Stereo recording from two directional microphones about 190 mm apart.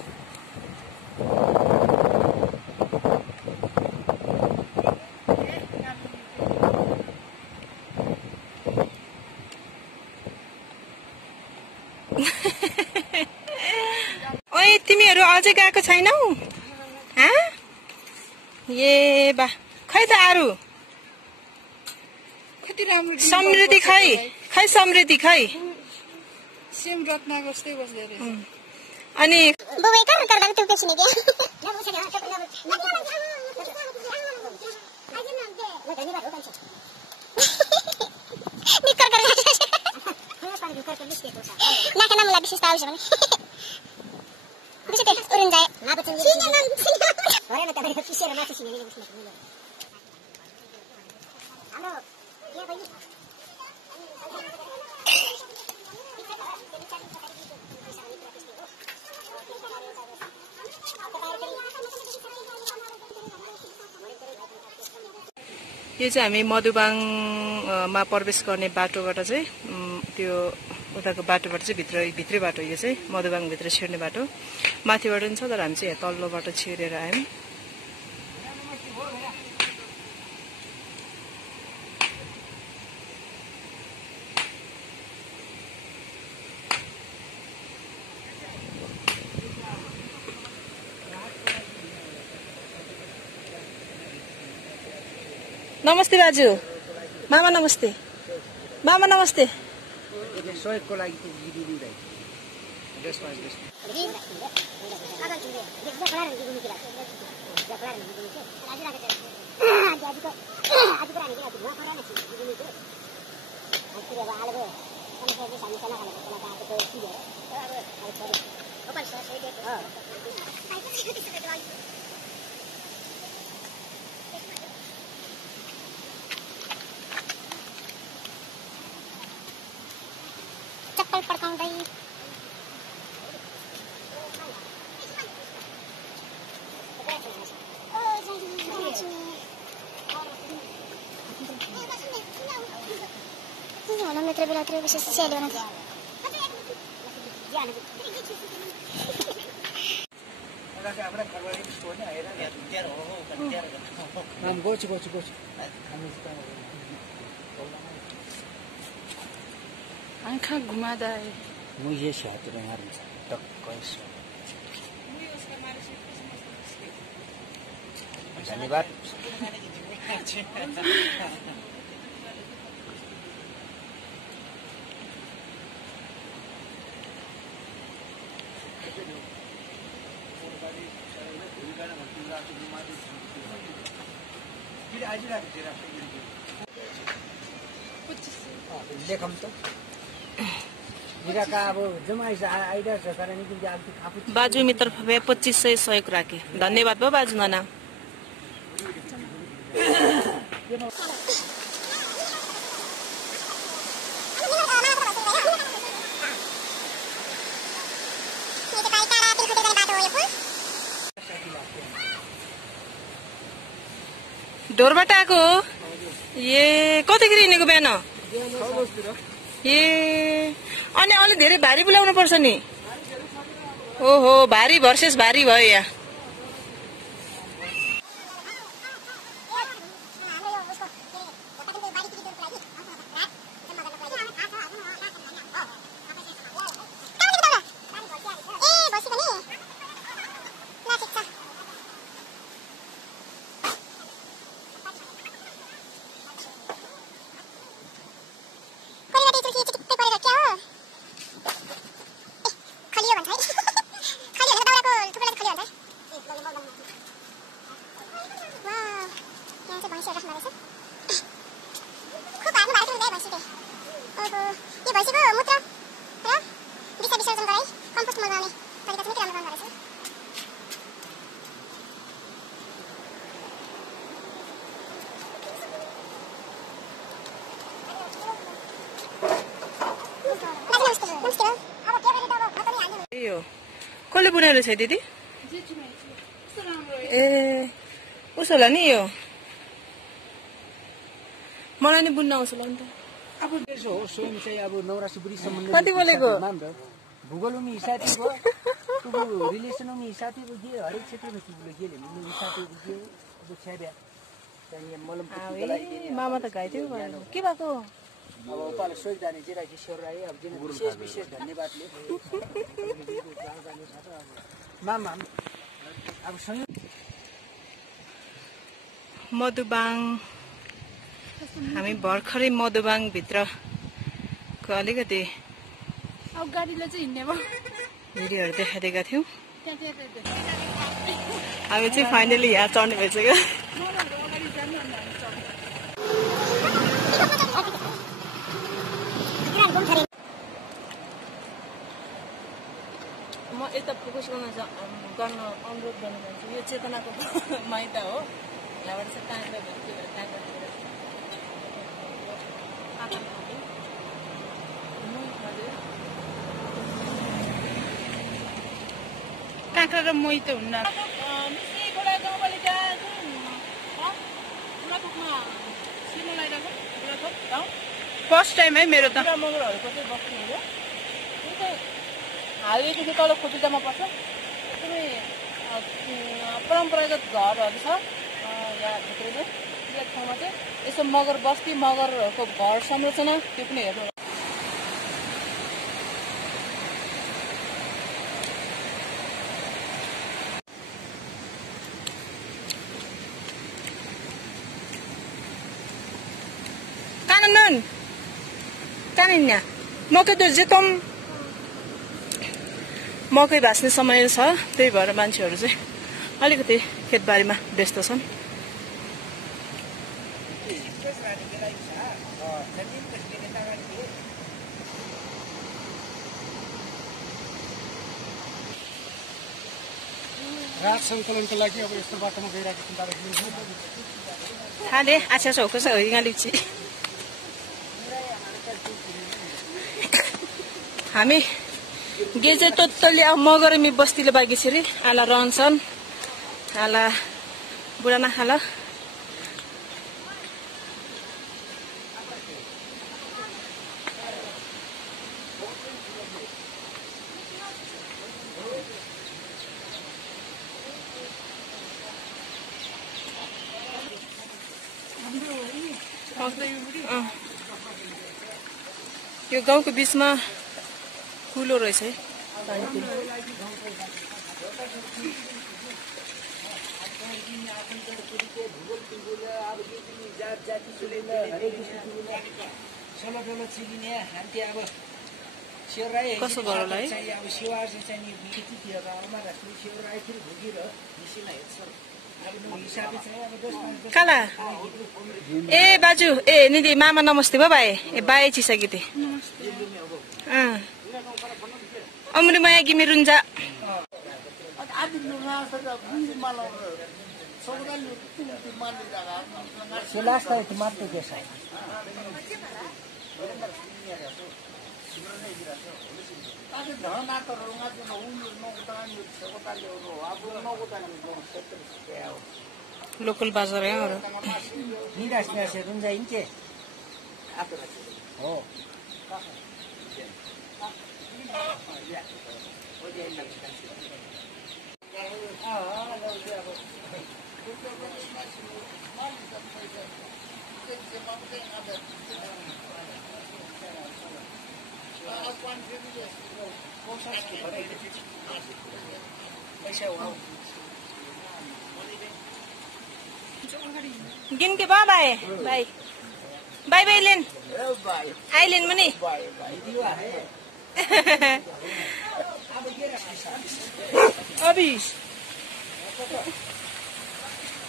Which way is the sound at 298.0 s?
15° left (ahead or behind).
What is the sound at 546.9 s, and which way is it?
Speech, centre (ahead or behind).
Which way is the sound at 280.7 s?
Centre (ahead or behind).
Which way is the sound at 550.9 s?
Centre (ahead or behind).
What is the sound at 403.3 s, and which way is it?
Speech, 15° left (ahead or behind).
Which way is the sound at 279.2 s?
15° left (ahead or behind).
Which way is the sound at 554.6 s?
10° right (ahead or behind).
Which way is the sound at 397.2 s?
20° left (ahead or behind).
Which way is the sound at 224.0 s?
Centre (ahead or behind).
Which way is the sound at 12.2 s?
Centre (ahead or behind).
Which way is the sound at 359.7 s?
Centre (ahead or behind).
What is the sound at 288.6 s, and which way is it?
Speech, centre (ahead or behind).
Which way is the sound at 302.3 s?
20° left (ahead or behind).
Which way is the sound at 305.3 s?
5° left (ahead or behind).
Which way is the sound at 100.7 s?
10° left (ahead or behind).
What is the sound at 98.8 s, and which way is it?
Speech, 15° left (ahead or behind).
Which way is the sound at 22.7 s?
25° left (ahead or behind).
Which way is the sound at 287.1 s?
15° left (ahead or behind).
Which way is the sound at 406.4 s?
25° left (ahead or behind).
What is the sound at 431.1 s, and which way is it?
Speech, 15° left (ahead or behind).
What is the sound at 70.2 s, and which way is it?
Speech, 10° left (ahead or behind).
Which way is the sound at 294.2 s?
45° right (ahead or behind).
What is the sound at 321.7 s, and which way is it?
Speech, centre (ahead or behind).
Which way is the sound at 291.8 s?
15° right (ahead or behind).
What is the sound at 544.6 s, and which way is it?
A woman's voice, 5° right (ahead or behind).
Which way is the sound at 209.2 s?
Centre (ahead or behind).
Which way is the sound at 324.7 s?
Centre (ahead or behind).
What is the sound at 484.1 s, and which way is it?
Speech, centre (ahead or behind).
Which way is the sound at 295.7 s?
25° left (ahead or behind).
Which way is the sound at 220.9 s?
10° left (ahead or behind).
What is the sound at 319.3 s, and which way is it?
Speech, centre (ahead or behind).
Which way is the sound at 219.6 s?
Centre (ahead or behind).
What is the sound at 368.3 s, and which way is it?
Speech, centre (ahead or behind).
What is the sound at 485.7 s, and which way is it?
Speech, 5° left (ahead or behind).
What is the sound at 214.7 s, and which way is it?
Speech, 5° left (ahead or behind).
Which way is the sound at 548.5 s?
Centre (ahead or behind).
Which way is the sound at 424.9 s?
5° left (ahead or behind).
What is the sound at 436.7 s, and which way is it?
Speech, 15° left (ahead or behind).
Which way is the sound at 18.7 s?
Centre (ahead or behind).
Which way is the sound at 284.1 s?
15° left (ahead or behind).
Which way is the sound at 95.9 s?
10° left (ahead or behind).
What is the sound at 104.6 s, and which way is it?
Speech, 25° left (ahead or behind).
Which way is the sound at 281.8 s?
25° right (ahead or behind).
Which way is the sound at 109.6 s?
10° right (ahead or behind).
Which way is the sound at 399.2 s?
15° left (ahead or behind).